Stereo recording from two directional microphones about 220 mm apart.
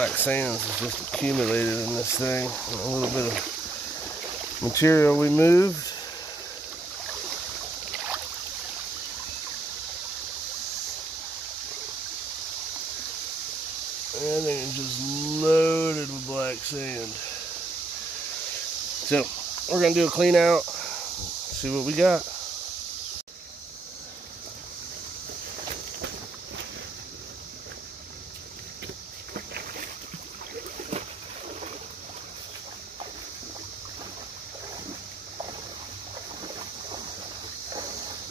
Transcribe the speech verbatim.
Black sands is just accumulated in this thing. A little bit of material we moved. And then it's just loaded with black sand. So we're gonna do a clean out, see what we got.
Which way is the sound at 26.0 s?
55° right (ahead or behind).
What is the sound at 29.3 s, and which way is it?
Boat, 40° right (ahead or behind).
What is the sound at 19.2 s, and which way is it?
Speech, centre (ahead or behind).